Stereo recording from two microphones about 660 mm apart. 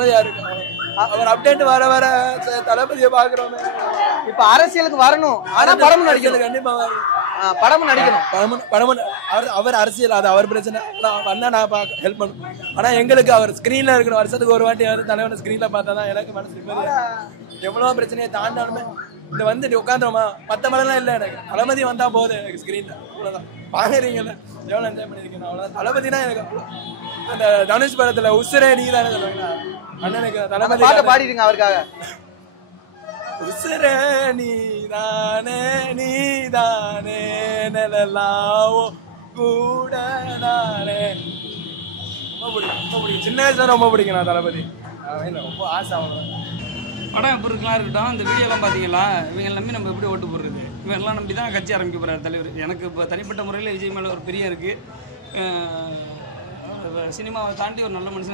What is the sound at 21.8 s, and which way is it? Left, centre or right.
Speech, right.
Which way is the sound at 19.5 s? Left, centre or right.
Right.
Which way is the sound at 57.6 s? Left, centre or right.
Right.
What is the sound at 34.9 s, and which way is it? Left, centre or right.
Mantra, right.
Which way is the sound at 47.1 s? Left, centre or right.
Right.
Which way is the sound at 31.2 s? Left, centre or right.
Left.